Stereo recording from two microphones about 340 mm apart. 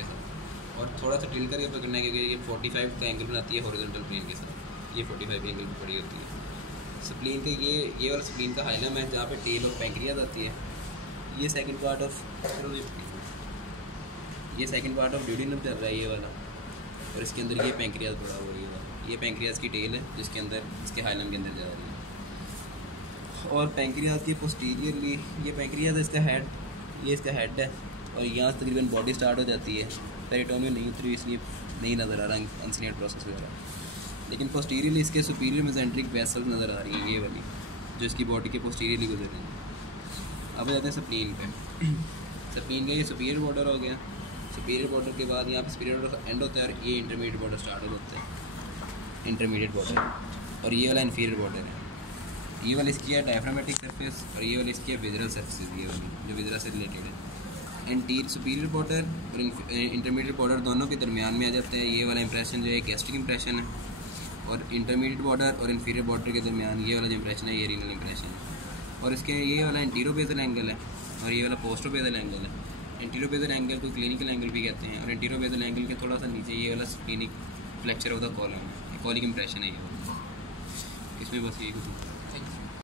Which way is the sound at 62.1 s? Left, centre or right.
Right.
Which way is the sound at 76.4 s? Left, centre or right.
Right.